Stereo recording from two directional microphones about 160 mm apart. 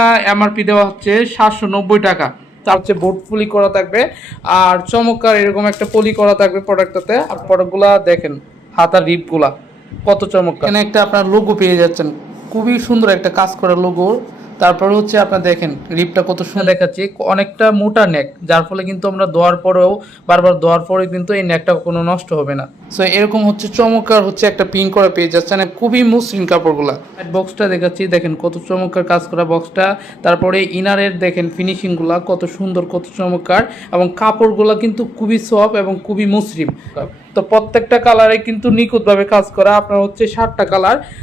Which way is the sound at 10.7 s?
15° right (ahead or behind).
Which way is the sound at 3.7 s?
Centre (ahead or behind).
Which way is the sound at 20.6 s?
Centre (ahead or behind).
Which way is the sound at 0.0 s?
Centre (ahead or behind).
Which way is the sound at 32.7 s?
10° left (ahead or behind).